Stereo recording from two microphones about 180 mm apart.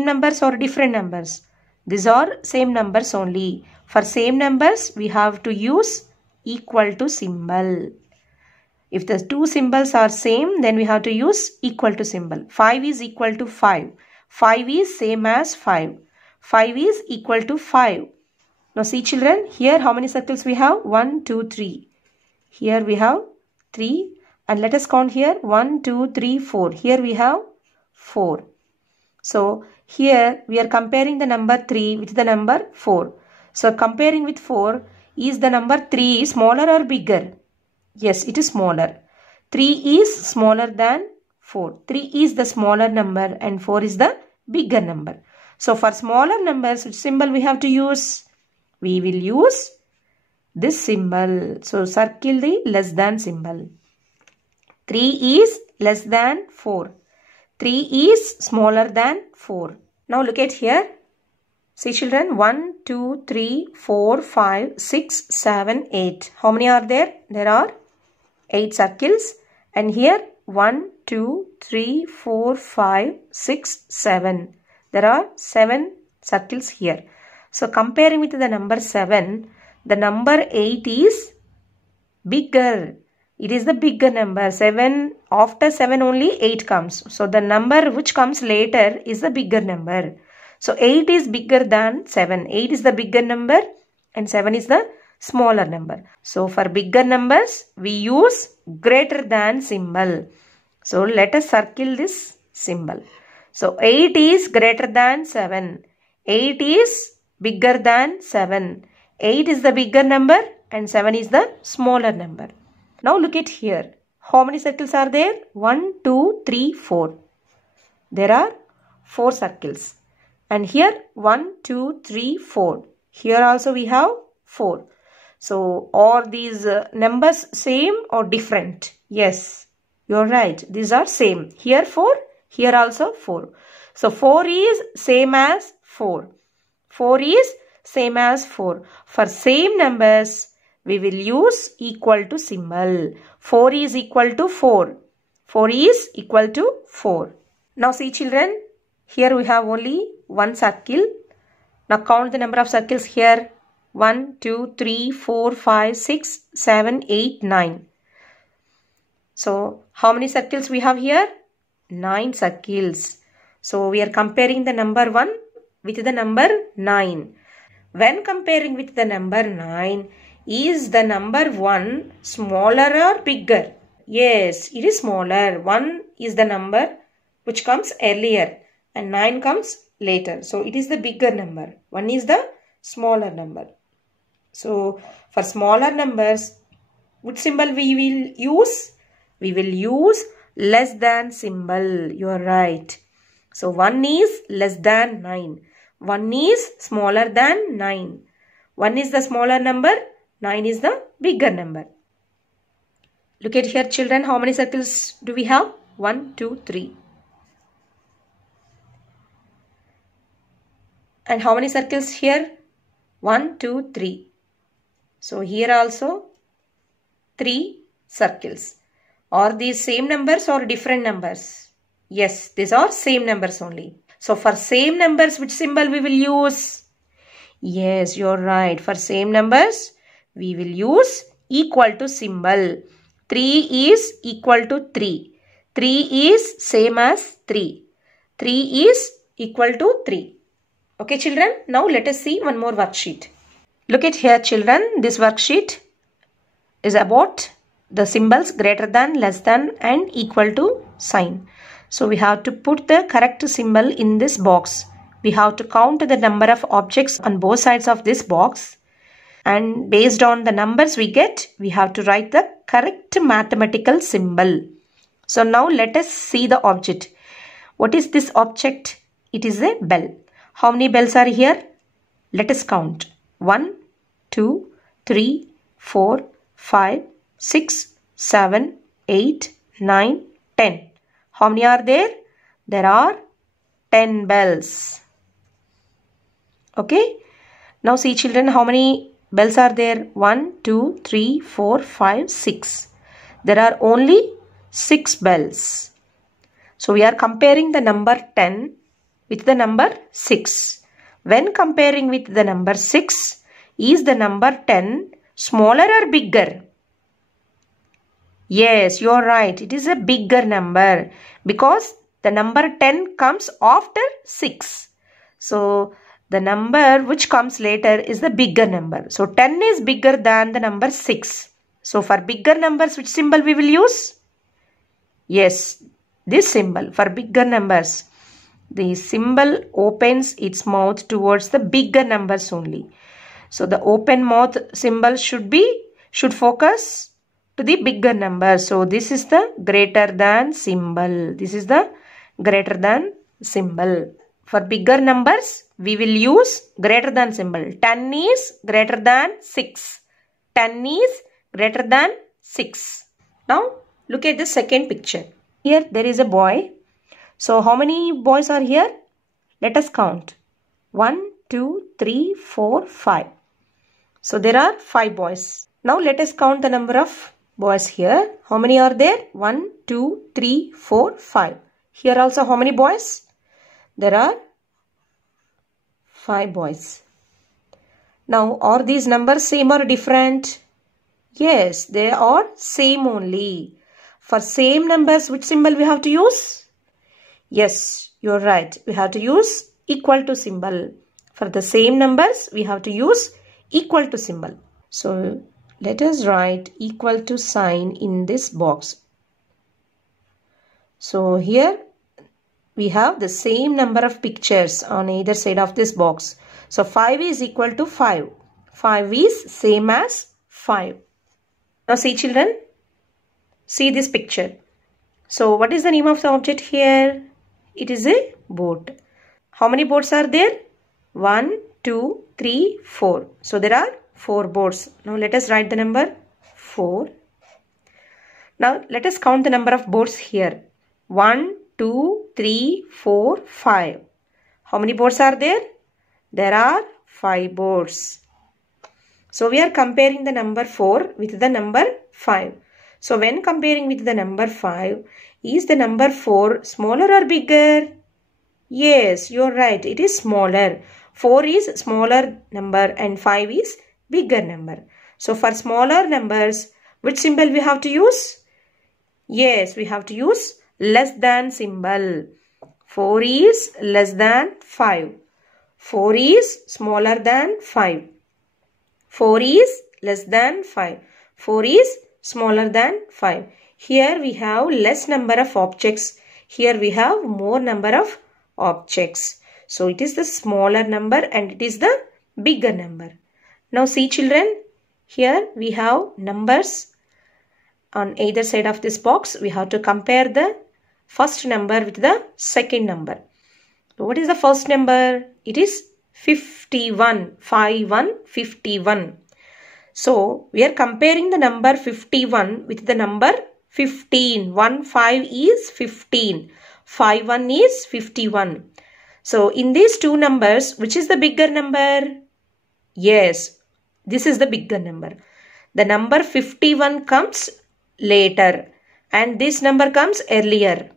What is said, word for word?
numbers or different numbers? These are same numbers only. For same numbers, we have to use equal to symbol. If the two symbols are same, then we have to use equal to symbol. five is equal to five. five is same as five. five is equal to five. Now see children, here how many circles we have? one, two, three. Here we have three. And let us count here. one, two, three, four. Here we have four. So here we are comparing the number three with the number four. So comparing with four, is the number three smaller or bigger? Yes, it is smaller. three is smaller than four. three is the smaller number and four is the bigger number. So for smaller numbers, which symbol we have to use? We will use this symbol. So circle the less than symbol. three is less than four. three is smaller than four. Now look at here. See children, one, two, three, four, five, six, seven, eight. How many are there? There are eight circles. And here one, two, three, four, five, six, seven. There are seven circles here. So comparing with the number seven, the number eight is bigger. It is the bigger number. seven, after seven only eight comes. So the number which comes later is the bigger number. So eight is bigger than seven. eight is the bigger number and seven is the smaller number. So for bigger numbers, we use greater than symbol. So let us circle this symbol. So eight is greater than seven. eight is bigger than seven. eight is the bigger number and seven is the smaller number. Now look at here. How many circles are there? one, two, three, four. There are four circles. And here one, two, three, four. Here also we have four. So are these uh, numbers same or different? Yes, you're right. These are same. Here four, here also four. So four is same as four. four is same as four. For same numbers, we will use equal to symbol. four is equal to four. four is equal to four. Now see children, here we have only one circle. Now count the number of circles here. one, two, three, four, five, six, seven, eight, nine. So how many circles we have here? nine circles. So we are comparing the number one with the number nine. When comparing with the number nine, is the number one smaller or bigger? Yes, it is smaller. one is the number which comes earlier and nine comes later. So it is the bigger number. one is the smaller number. So for smaller numbers, which symbol we will use? We will use less than symbol. You are right. So one is less than nine. one is smaller than nine. one is the smaller number. nine is the bigger number. Look at here children. How many circles do we have? one, two, three. And how many circles here? one, two, three. So here also three circles. Are these same numbers or different numbers? Yes, these are same numbers only. So for same numbers, which symbol we will use? Yes, you're right. For same numbers, we will use equal to symbol. three is equal to three. three is same as three. three is equal to three. Okay children, now let us see one more worksheet. Look at here children, this worksheet is about the symbols greater than, less than and equal to sign. So we have to put the correct symbol in this box. We have to count the number of objects on both sides of this box. And based on the numbers we get, we have to write the correct mathematical symbol. So now let us see the object. What is this object? It is a bell. How many bells are here? Let us count. one, two, three, four, five, six, seven, eight, nine, ten. How many are there? There are ten bells. Okay. Now see children, how many bells are there? one, two, three, four, five, six. There are only six bells. So we are comparing the number ten with the number six. When comparing with the number six, is the number ten smaller or bigger? Yes, you are right. It is a bigger number because the number ten comes after six. So the number which comes later is the bigger number. So ten is bigger than the number six. So for bigger numbers, which symbol we will use? Yes, this symbol for bigger numbers. The symbol opens its mouth towards the bigger numbers only. So the open mouth symbol should be, should focus to the bigger number. So this is the greater than symbol. This is the greater than symbol. For bigger numbers, we will use greater than symbol. ten is greater than six. ten is greater than six. Now, look at the second picture. Here, there is a boy. So, how many boys are here? Let us count. one, two, three, four, five. So, there are five boys. Now, let us count the number of boys here. How many are there? one, two, three, four, five. Here also, how many boys? There are five boys. Now, are these numbers same or different? Yes, they are same only. For same numbers, which symbol we have to use? Yes, you are right. We have to use equal to symbol. For the same numbers, we have to use equal to symbol. So, let us write equal to sign in this box. So, here we have the same number of pictures on either side of this box. So, five is equal to five. five is same as five. Now, see children, see this picture. So, what is the name of the object here? It is a boat. How many boats are there? one, two, three, four. So, there are four boats. Now, let us write the number four. Now, let us count the number of boats here. one, two, three, four, five. How many boats are there? There are five boats. So, we are comparing the number four with the number five. So, when comparing with the number five, is the number four smaller or bigger? Yes, you are right. It is smaller. four is smaller number and five is bigger number. So, for smaller numbers, which symbol we have to use? Yes, we have to use less than symbol. four is less than five. four is smaller than five. four is less than five. four is smaller than five. Here we have less number of objects. Here we have more number of objects. So it is the smaller number and it is the bigger number. Now see children, here we have numbers on either side of this box. We have to compare the first number with the second number. So what is the first number? It is fifty-one. five one, fifty-one. So we are comparing the number fifty-one with the number fifteen. one five is fifteen. five one is fifty-one. So in these two numbers, which is the bigger number? Yes, this is the bigger number. The number fifty-one comes later and this number comes earlier.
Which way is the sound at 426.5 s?
10° left (ahead or behind).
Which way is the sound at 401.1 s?
20° right (ahead or behind).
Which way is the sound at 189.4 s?
15° left (ahead or behind).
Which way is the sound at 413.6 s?
10° left (ahead or behind).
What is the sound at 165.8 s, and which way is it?
Speech, 10° left (ahead or behind).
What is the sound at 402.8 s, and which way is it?
Speech, 20° right (ahead or behind).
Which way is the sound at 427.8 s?
15° left (ahead or behind).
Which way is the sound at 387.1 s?
10° right (ahead or behind).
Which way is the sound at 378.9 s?
15° right (ahead or behind).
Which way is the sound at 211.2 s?
Centre (ahead or behind).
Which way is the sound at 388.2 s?
15° right (ahead or behind).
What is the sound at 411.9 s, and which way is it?
Speech, 10° left (ahead or behind).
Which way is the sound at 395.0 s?
25° right (ahead or behind).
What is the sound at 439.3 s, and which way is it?
Speech, 15° left (ahead or behind).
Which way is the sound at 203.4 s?
5° left (ahead or behind).